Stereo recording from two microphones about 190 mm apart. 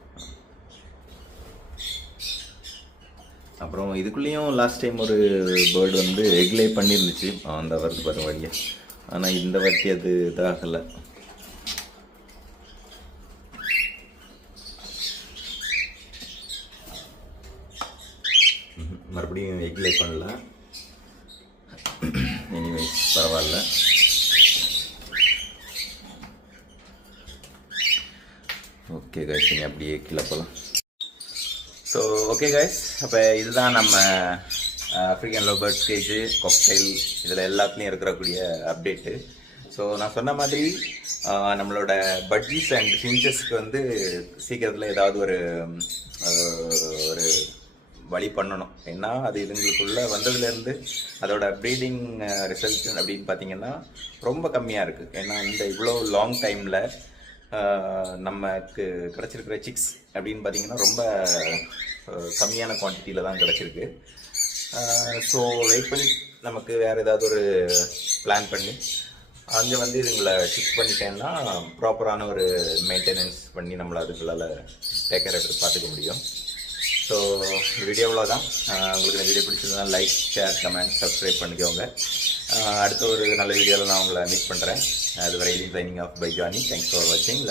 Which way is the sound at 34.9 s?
10° left (ahead or behind).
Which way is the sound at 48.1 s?
Centre (ahead or behind).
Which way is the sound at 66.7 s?
5° right (ahead or behind).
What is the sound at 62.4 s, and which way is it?
Speech, centre (ahead or behind).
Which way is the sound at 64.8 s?
Centre (ahead or behind).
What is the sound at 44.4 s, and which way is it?
Speech, centre (ahead or behind).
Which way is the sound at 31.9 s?
Centre (ahead or behind).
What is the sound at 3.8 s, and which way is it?
Speech, 5° right (ahead or behind).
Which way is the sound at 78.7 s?
Centre (ahead or behind).